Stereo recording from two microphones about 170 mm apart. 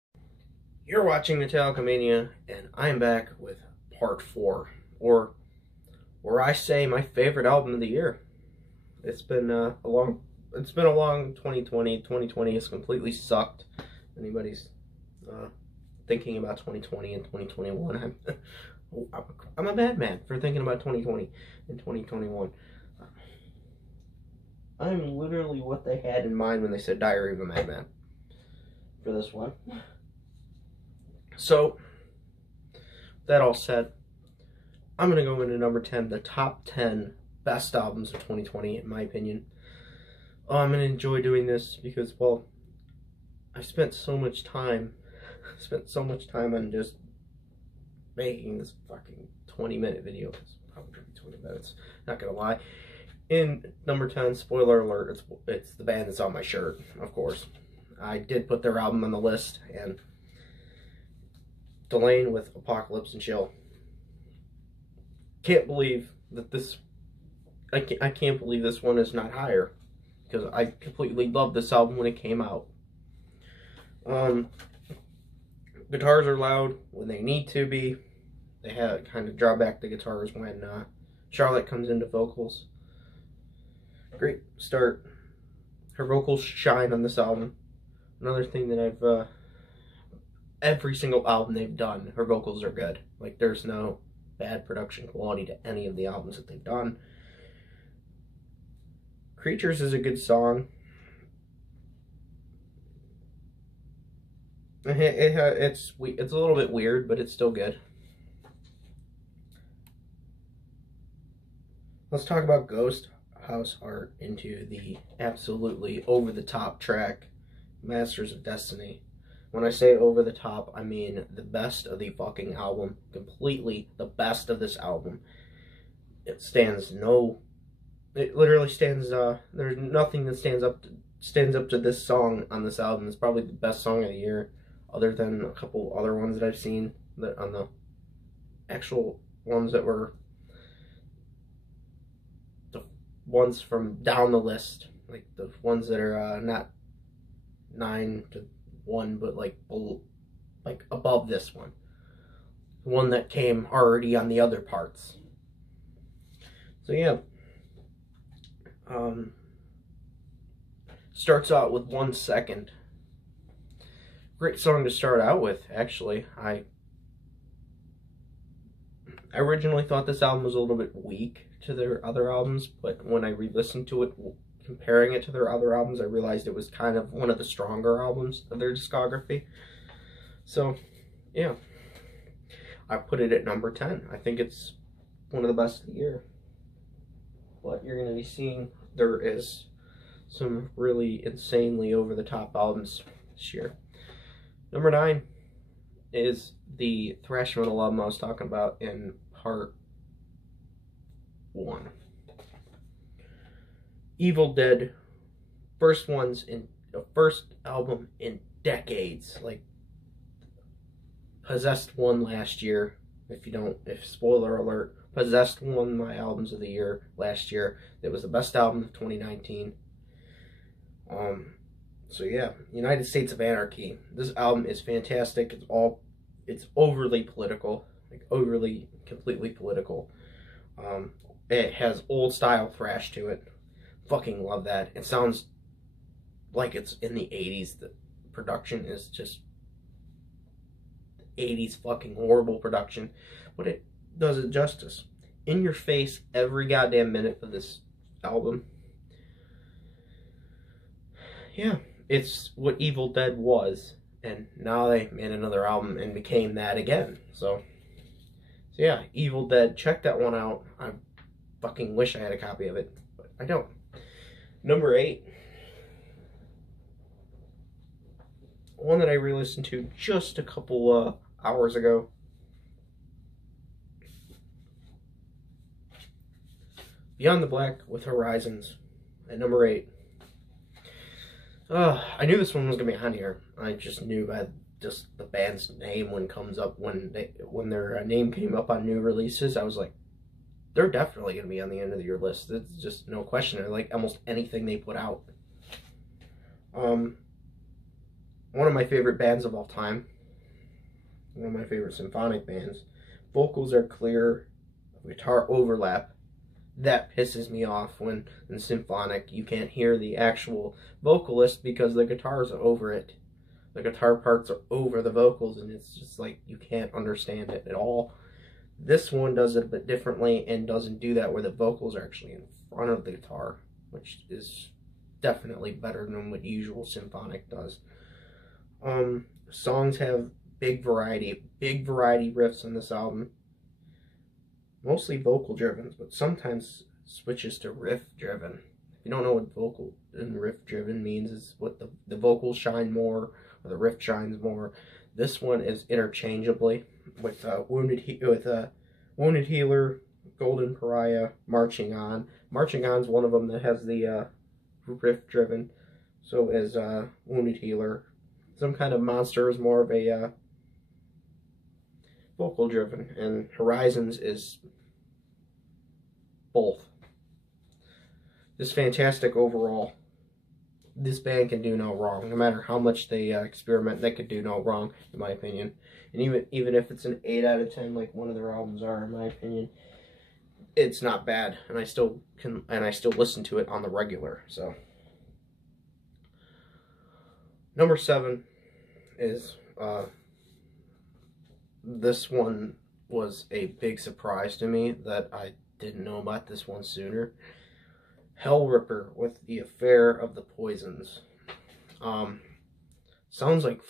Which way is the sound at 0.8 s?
Centre (ahead or behind).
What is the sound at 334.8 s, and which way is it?
Speech, 15° right (ahead or behind).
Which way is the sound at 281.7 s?
10° right (ahead or behind).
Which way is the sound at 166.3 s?
10° right (ahead or behind).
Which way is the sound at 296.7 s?
10° right (ahead or behind).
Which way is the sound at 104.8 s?
10° right (ahead or behind).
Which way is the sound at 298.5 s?
10° right (ahead or behind).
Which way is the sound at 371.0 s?
10° right (ahead or behind).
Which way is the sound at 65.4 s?
10° right (ahead or behind).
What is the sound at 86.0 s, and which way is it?
Speech, 10° right (ahead or behind).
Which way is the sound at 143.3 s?
10° right (ahead or behind).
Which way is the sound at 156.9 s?
10° right (ahead or behind).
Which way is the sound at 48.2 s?
10° right (ahead or behind).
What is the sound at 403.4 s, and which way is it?
Speech, 5° right (ahead or behind).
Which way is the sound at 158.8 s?
10° right (ahead or behind).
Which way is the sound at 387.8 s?
5° right (ahead or behind).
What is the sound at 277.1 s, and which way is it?
Speech, 10° right (ahead or behind).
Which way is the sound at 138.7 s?
10° right (ahead or behind).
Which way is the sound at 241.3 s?
10° right (ahead or behind).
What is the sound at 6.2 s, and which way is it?
Speech, 5° right (ahead or behind).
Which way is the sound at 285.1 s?
10° right (ahead or behind).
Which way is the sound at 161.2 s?
10° right (ahead or behind).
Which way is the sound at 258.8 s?
5° right (ahead or behind).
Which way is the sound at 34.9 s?
15° right (ahead or behind).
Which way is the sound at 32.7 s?
10° right (ahead or behind).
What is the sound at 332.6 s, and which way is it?
Speech, 10° right (ahead or behind).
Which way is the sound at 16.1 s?
5° right (ahead or behind).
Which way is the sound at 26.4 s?
5° left (ahead or behind).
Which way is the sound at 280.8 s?
10° right (ahead or behind).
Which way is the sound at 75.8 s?
10° right (ahead or behind).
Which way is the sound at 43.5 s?
10° right (ahead or behind).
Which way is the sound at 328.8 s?
10° right (ahead or behind).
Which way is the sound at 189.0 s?
Centre (ahead or behind).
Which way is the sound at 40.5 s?
10° right (ahead or behind).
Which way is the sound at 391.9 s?
5° right (ahead or behind).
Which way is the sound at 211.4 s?
10° right (ahead or behind).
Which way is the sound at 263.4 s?
5° right (ahead or behind).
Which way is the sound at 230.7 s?
10° right (ahead or behind).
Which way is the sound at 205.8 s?
10° right (ahead or behind).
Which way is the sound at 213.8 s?
15° right (ahead or behind).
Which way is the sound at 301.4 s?
15° right (ahead or behind).